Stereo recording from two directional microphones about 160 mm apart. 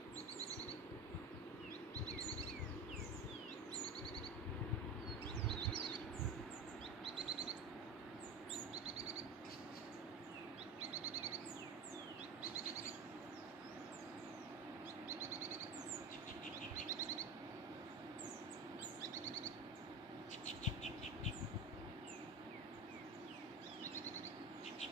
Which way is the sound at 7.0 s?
35° right (ahead or behind).